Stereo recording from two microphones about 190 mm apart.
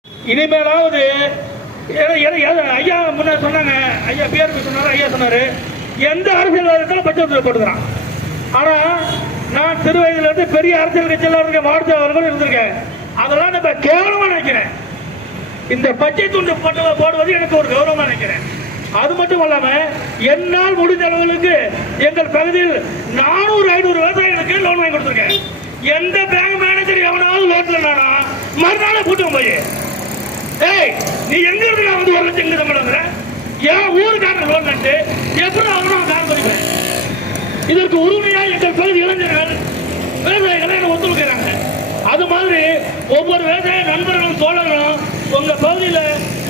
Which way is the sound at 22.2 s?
50° left (ahead or behind).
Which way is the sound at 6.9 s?
45° left (ahead or behind).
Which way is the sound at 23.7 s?
35° left (ahead or behind).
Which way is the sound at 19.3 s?
45° left (ahead or behind).